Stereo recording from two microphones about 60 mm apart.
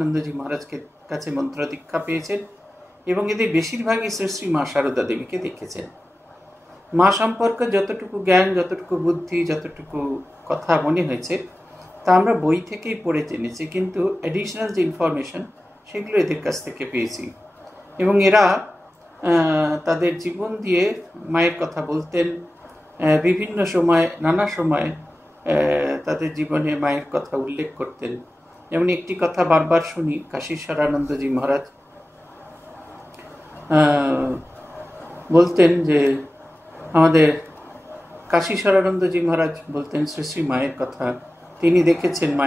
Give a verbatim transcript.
আনন্দজি মহারাজকে কাছে মন্ত্র দীক্ষা পেয়েছেন এবং এদের বেশিরভাগই শ্রী শ্রী মা শারদা দেবীকে দেখেছেন। মা সম্পর্কে যতটুকু জ্ঞান, যতটুকু বুদ্ধি, যতটুকু কথা মনে হয়েছে তা আমরা বই থেকেই পড়ে জেনেছি, কিন্তু অ্যাডিশনাল যে ইনফরমেশন সেগুলো এদের কাছ থেকে পেয়েছি। এবং এরা তাদের জীবন দিয়ে মায়ের কথা বলতেন, বিভিন্ন সময় নানা সময় তাদের জীবনে মায়ের কথা উল্লেখ করতেন। যেমন একটি কথা বারবার শুনি, কাশীশ্বরানন্দজি মহারাজ বলতেন যে আমাদের কাশীশ্বরানন্দজি মহারাজ বলতেন শ্রী শ্রী মায়ের কথা, তিনি দেখেছেন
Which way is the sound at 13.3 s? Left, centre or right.
Right.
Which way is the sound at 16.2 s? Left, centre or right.
Centre.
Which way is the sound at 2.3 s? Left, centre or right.
Right.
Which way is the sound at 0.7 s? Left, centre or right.
Centre.